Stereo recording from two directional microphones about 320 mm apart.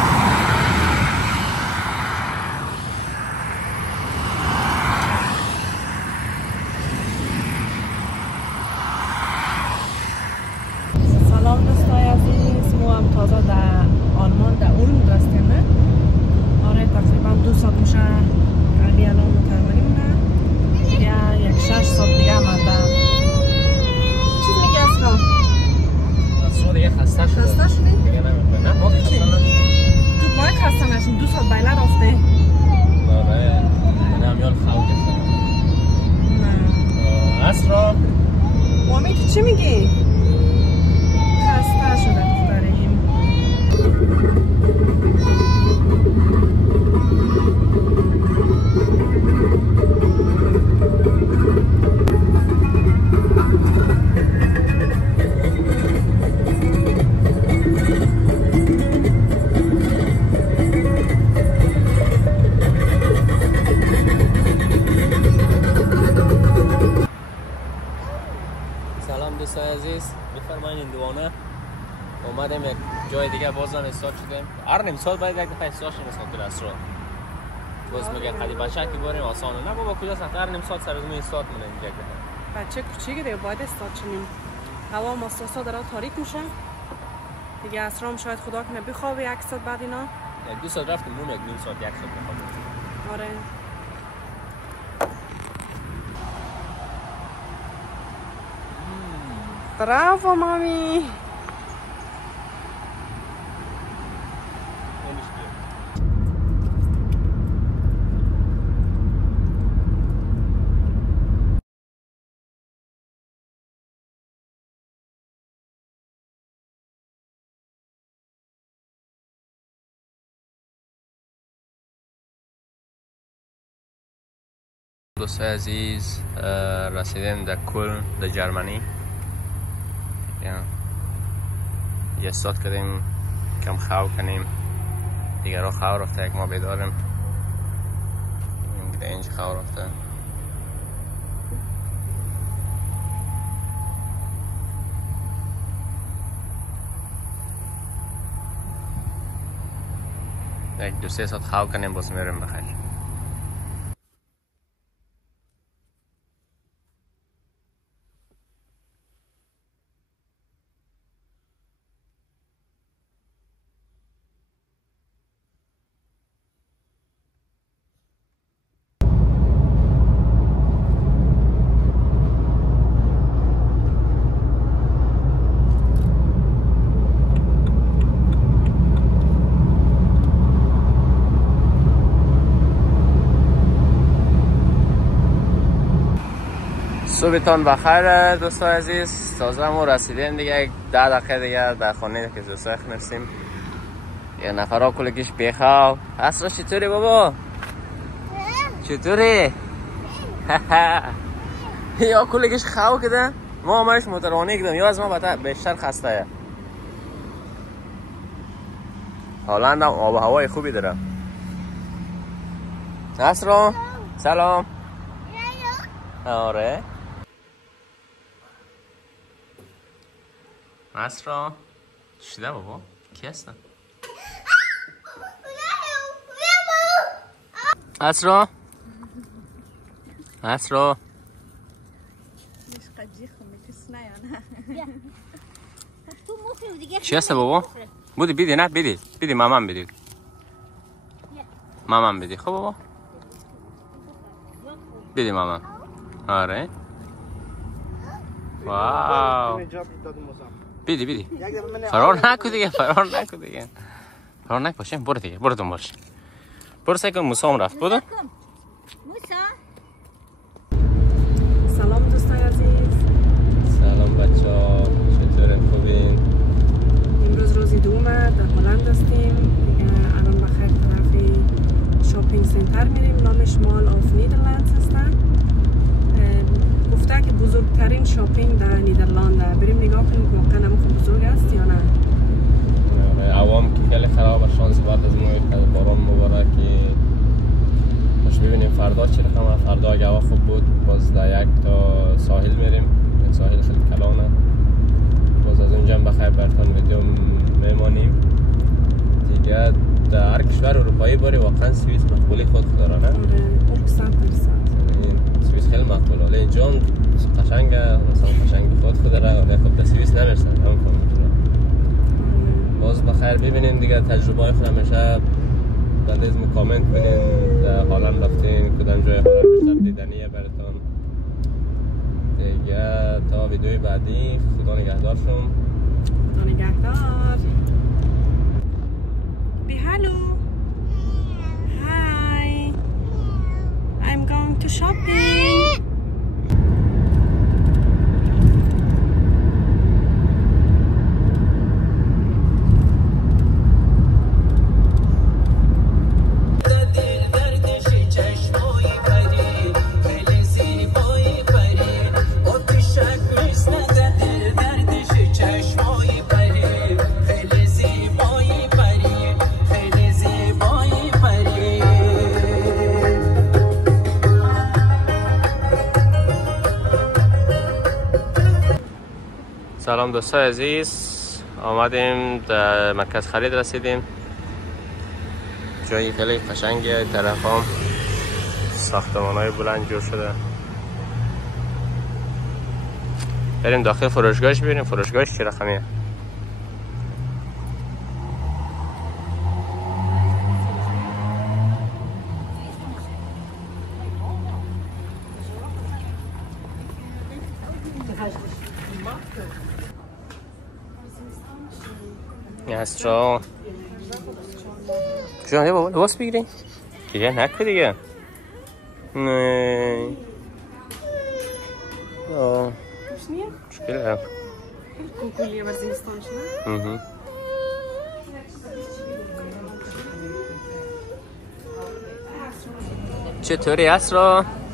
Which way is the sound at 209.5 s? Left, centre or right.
Centre.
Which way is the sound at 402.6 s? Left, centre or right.
Centre.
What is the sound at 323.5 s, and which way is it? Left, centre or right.
Speech, centre.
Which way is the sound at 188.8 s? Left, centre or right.
Centre.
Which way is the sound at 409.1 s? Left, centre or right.
Centre.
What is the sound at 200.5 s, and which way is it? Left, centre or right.
Speech, centre.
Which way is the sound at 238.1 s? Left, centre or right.
Centre.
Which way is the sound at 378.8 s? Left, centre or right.
Centre.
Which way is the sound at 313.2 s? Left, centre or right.
Centre.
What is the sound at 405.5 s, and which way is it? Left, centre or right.
Speech, centre.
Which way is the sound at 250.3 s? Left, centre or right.
Centre.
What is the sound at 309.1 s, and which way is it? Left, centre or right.
Vehicle, centre.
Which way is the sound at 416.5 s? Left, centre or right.
Centre.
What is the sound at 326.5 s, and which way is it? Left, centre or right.
Speech, centre.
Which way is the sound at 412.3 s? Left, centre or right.
Centre.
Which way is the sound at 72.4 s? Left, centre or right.
Centre.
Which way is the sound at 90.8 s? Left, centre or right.
Centre.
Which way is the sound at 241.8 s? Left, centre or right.
Centre.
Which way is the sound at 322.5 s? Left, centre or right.
Centre.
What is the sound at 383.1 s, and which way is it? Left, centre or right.
Speech, centre.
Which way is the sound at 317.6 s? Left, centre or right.
Centre.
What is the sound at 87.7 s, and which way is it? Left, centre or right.
Speech, centre.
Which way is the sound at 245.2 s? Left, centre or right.
Centre.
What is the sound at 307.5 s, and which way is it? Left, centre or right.
Vehicle, centre.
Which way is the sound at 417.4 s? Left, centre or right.
Centre.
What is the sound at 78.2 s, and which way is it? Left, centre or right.
Speech, centre.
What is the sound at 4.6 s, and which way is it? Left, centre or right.
Vehicle, centre.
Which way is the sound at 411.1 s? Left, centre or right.
Left.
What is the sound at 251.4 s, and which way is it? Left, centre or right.
Speech, centre.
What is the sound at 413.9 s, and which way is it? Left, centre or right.
Speech, centre.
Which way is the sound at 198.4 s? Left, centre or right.
Centre.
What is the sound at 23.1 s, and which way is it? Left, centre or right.
Music, centre.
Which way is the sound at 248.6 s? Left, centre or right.
Centre.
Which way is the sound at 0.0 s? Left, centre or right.
Centre.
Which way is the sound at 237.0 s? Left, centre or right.
Centre.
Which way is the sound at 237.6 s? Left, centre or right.
Right.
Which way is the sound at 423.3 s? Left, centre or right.
Centre.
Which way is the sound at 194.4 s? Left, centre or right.
Centre.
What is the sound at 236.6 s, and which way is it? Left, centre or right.
Speech, right.